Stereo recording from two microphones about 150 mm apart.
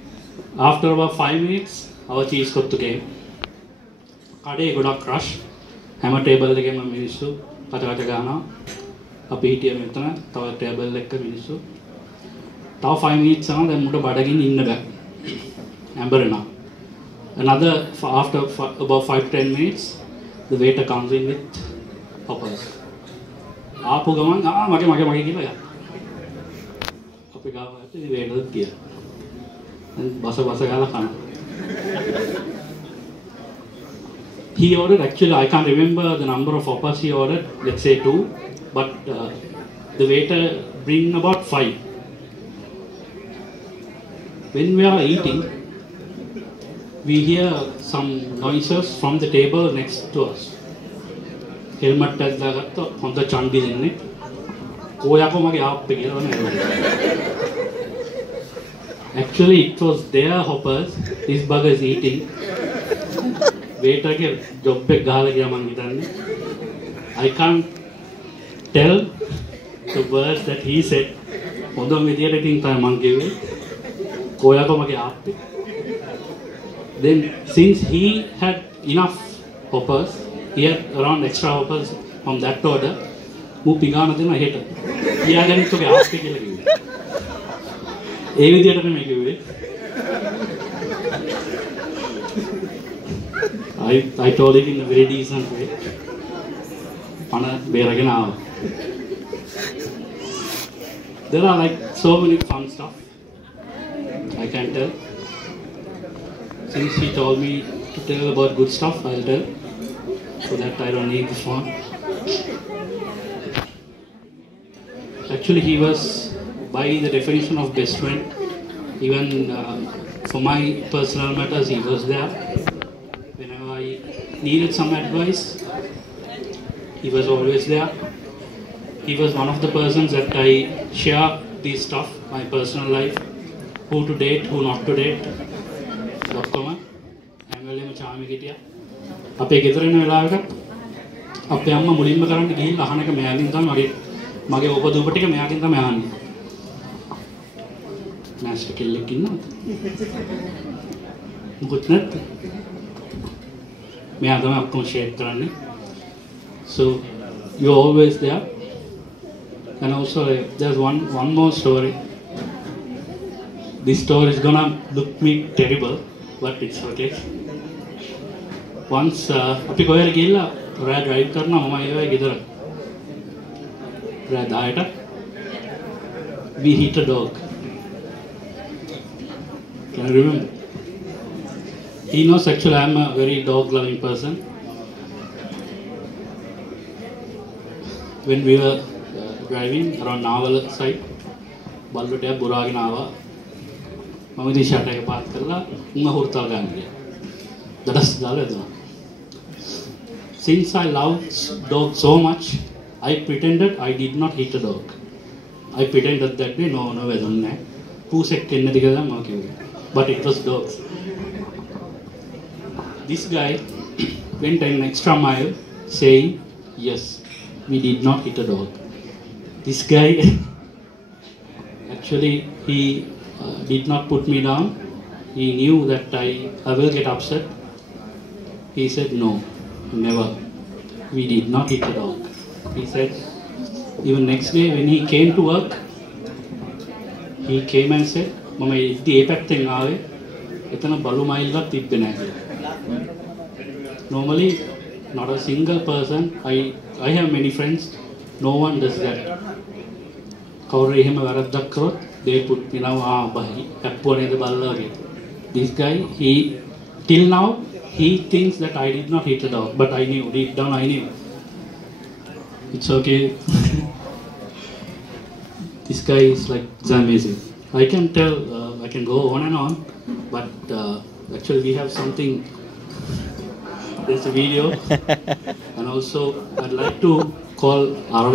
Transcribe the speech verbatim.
After about five minutes, our cheese got to game. Kade got a crush. I'm a table again, my minister. Katakatagana. A P T M metana. Our table like a minister. Now five minutes on the motor batagin in the back. Amberna. Another after about five to ten minutes, the waiter comes in with poppers. Apu gaman ah mage mage mage kila ya. Api gawa ate waiter tiya. And basa basa gala khana. He ordered, actually I can't remember the number of poppers he ordered. Let's say two, but uh, the waiter bring about five. When we are eating, we hear some noises from the table next to us. Helmet tag lagatta on the chandi dinne. Koya ko mage aappe kiyala. Actually, it was their hoppers. This bug is eating. Waiter ke job pe gahala kiya man hitanne. I can't tell the words that he said. Hoda vidiyata ithin tha man kiwe. Koya ko mage aappe. Then, since he had enough hoppers, he had around extra hoppers from that order, mu pigana dena heta. Iya gan to ge aappe kiyala kiwe. ඒ විදියට මේ කිව්වේ. I I told it in a very decent way. පණ බේරගෙන ආවා. There are like so many fun stuff. I can tell. Since he told me to tell about good stuff, I'll tell. So that I don't need this one. Actually, he was, by the definition of best friend, even uh, for my personal matters, he was there. Whenever I needed some advice, he was always there. He was one of the persons that I share this stuff, my personal life, who to date, who not to date. Dokkoma, හැමවෙලේම චාමි හිටියා. අපේ ගෙදර ඉන්න වෙලාවක අපේ අම්මා මුලින්ම කරන්නේ ගිහින් අහන එක මෙයාගෙන් තමයි මගේ මගේ උපදූප ටික මෙයාගෙන් තමයි අහන්නේ. Master කෙල්ලෙක් ඉන්නවද? මොකුත් නැත්ද? මෙයා තමයි ඔක්කොම ෂේප් කරන්නේ. So you're always there. And also uh, there's one one more story. This story is gonna look me terrible, but it's okay. Once අපි කොහෙද ගිහිල්ලා රෑ ඩ්‍රයිව් කරනවා මම ඒවයි ගෙදර. රෑ දහයට we hit a dog. Can you remember? He knows actually I'm a very dog loving person. When we were uh, driving around Nawala side, බල්ලට බුරාගෙන ආවා. මම ඉතින් ෂට් එක පාත් කරලා උංග හුරතල් ගන්න ගියා. දඩස් දාලා එදුණා. Since I love dogs so much, I pretended I did not hit a dog. I pretended that day no no වෙදුන්නේ නැහැ. පූසෙක් එන්නද කියලා මම කිව්වා. But it was dogs. This guy went an extra mile saying, yes, we did not hit a dog. This guy actually he uh, did not put me down. He knew that I, I will get upset. He said, no, never. We did not hit a dog. He said, even next day when he came to work, he came and said, මම ඉද්දි ඒ පැත්තෙන් ආවේ එතන බලු මයිල්වත් තිබ්බේ නැහැ කියලා. Normally, not a single person. I I have many friends. No one does that. කවුරු එහෙම වැරද්දක් කරොත් they put me now ah බහි අප්පුව නේද බල්ලා වගේ. This guy, he till now he thinks that I did not hit a dog, but I knew deep down I knew. It's okay. This guy is like it's amazing. I can tell, uh, I can go on and on, but uh, actually we have something, there's a video, and also I'd like to call Aravind.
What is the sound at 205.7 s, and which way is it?
Speech, 20° left (ahead or behind).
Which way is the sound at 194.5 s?
20° left (ahead or behind).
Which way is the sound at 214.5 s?
20° left (ahead or behind).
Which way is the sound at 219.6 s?
20° left (ahead or behind).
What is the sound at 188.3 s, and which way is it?
A man's voice, 20° left (ahead or behind).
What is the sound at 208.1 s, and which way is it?
Speech, 20° left (ahead or behind).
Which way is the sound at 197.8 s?
20° left (ahead or behind).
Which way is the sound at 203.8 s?
20° left (ahead or behind).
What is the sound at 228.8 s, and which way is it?
Speech, 20° left (ahead or behind).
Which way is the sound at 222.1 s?
20° left (ahead or behind).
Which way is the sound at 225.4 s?
20° left (ahead or behind).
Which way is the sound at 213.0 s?
20° left (ahead or behind).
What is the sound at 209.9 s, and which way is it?
Speech, 20° left (ahead or behind).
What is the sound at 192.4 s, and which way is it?
A man's voice, 15° left (ahead or behind).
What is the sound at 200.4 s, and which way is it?
Speech, 20° left (ahead or behind).